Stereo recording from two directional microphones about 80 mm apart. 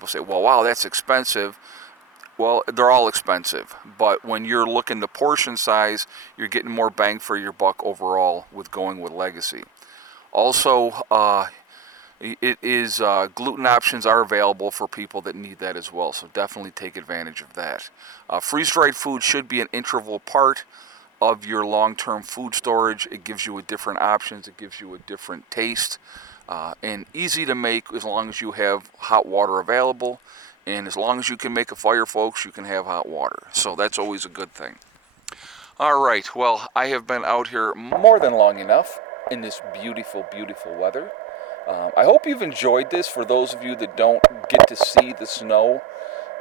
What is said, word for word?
People say, well, wow, that's expensive. Well, they're all expensive, but when you're looking the portion size, you're getting more bang for your buck overall with going with Legacy. Also, uh, it is uh, gluten options are available for people that need that as well, so definitely take advantage of that. Uh, freeze-dried food should be an integral part of your long-term food storage. It gives you a different options. It gives you a different taste, uh, and easy to make as long as you have hot water available. And as long as you can make a fire, folks, you can have hot water. So that's always a good thing. All right, well, I have been out here more than long enough in this beautiful, beautiful weather. Um, I hope you've enjoyed this. For those of you that don't get to see the snow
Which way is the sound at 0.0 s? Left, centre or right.
Right.